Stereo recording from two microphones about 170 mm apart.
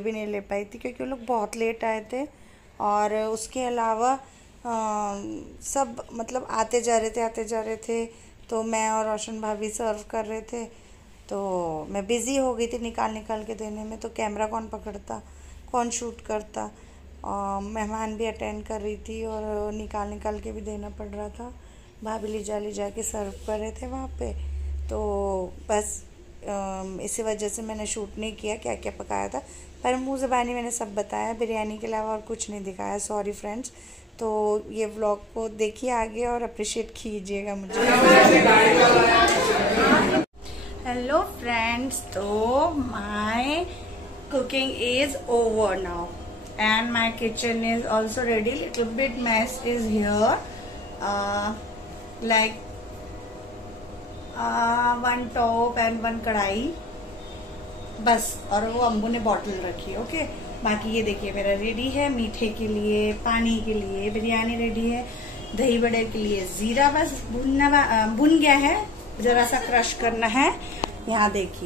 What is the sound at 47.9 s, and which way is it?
A woman's voice, 10° left (ahead or behind).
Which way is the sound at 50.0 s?
20° left (ahead or behind).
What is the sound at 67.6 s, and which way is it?
A woman's voice, 55° left (ahead or behind).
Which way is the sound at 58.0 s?
25° left (ahead or behind).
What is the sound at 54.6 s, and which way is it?
A woman's voice, 15° left (ahead or behind).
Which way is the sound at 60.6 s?
50° left (ahead or behind).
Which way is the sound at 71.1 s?
30° right (ahead or behind).